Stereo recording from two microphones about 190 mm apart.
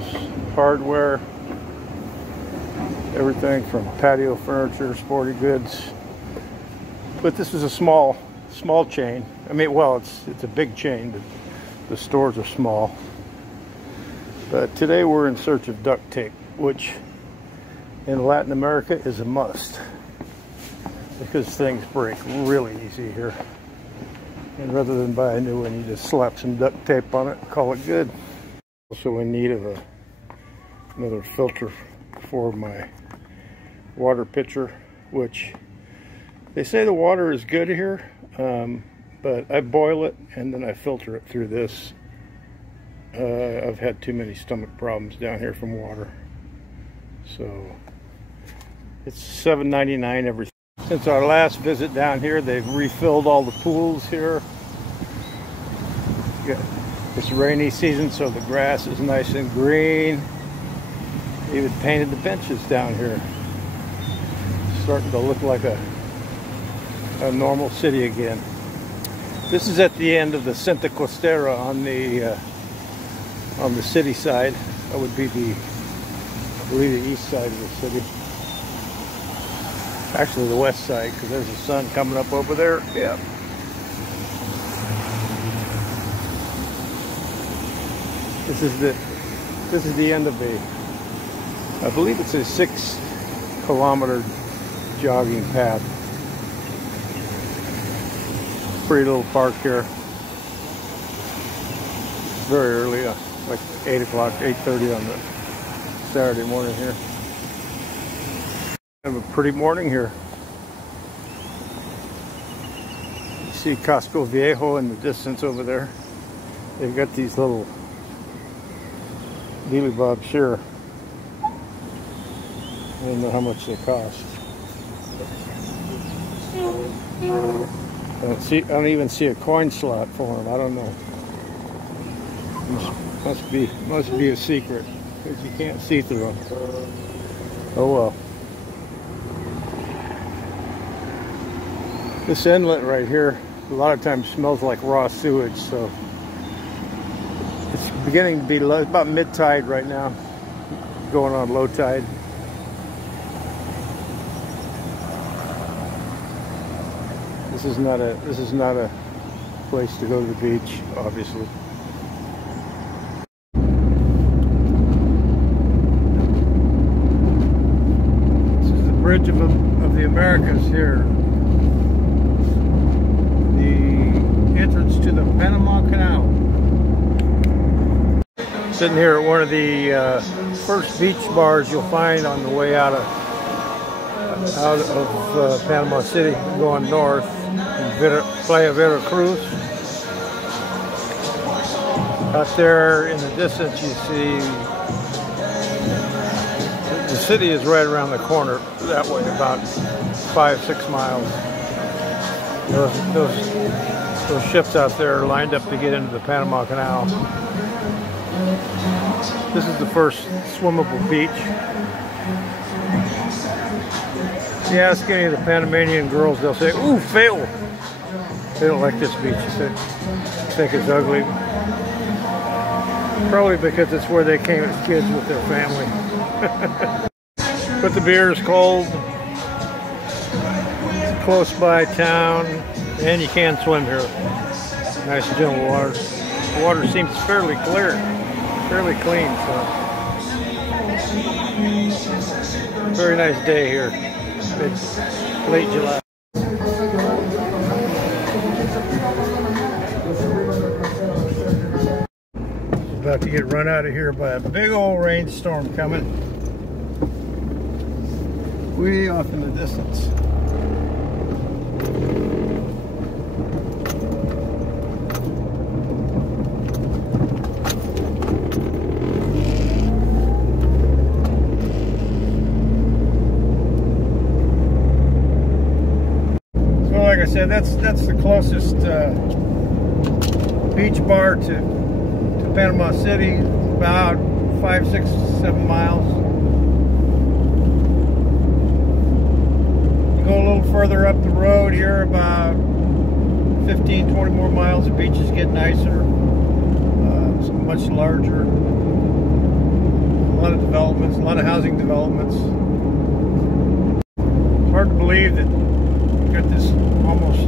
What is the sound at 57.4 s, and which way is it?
Speech, centre (ahead or behind).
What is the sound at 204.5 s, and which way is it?
Speech, 10° left (ahead or behind).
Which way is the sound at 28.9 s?
10° right (ahead or behind).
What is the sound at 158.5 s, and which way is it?
Speech, 20° left (ahead or behind).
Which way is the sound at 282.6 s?
10° right (ahead or behind).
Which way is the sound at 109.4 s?
5° left (ahead or behind).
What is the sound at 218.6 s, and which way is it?
Speech, centre (ahead or behind).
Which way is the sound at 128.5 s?
35° left (ahead or behind).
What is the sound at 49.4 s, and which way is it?
Speech, centre (ahead or behind).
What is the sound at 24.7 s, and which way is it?
Speech, 15° left (ahead or behind).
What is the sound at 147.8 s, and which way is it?
Speech, 15° left (ahead or behind).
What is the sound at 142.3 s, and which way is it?
Speech, 25° left (ahead or behind).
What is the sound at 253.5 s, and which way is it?
Speech, 10° right (ahead or behind).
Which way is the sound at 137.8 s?
10° left (ahead or behind).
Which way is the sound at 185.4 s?
10° right (ahead or behind).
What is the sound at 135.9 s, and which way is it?
Speech, 45° left (ahead or behind).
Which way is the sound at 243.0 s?
Centre (ahead or behind).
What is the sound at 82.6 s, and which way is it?
Speech, 10° right (ahead or behind).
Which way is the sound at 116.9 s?
10° left (ahead or behind).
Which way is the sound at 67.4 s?
5° left (ahead or behind).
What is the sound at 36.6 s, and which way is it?
Speech, 10° right (ahead or behind).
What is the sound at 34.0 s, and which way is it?
Speech, 5° right (ahead or behind).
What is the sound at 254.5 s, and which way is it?
Speech, 20° right (ahead or behind).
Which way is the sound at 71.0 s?
Centre (ahead or behind).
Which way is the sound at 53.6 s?
15° left (ahead or behind).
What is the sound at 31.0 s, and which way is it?
Speech, 10° right (ahead or behind).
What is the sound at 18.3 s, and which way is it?
Speech, 20° left (ahead or behind).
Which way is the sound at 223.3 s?
Centre (ahead or behind).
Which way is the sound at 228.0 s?
Centre (ahead or behind).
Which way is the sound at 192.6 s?
5° left (ahead or behind).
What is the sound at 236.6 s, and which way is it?
Speech, 10° right (ahead or behind).